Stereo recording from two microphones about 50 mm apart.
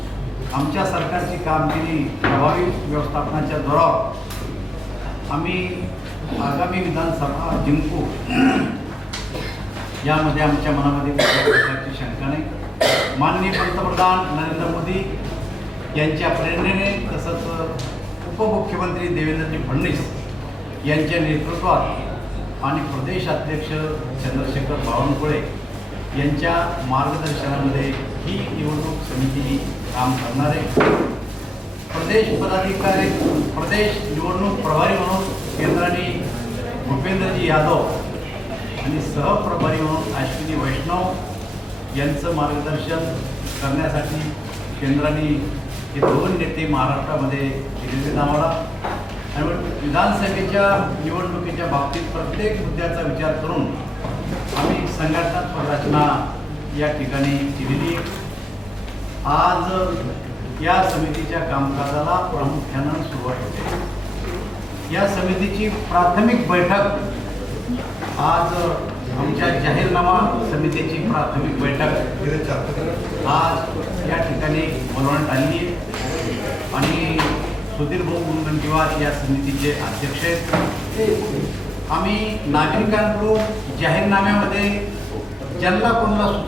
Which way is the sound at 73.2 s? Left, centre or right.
Centre.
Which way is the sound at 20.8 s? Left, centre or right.
Centre.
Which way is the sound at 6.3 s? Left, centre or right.
Centre.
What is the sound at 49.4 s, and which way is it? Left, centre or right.
A man's voice, centre.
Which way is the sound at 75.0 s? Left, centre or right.
Centre.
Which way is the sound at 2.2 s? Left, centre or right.
Centre.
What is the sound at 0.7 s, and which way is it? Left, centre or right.
Speech, centre.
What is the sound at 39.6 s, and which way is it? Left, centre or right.
A man's voice, centre.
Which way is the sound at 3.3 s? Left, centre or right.
Centre.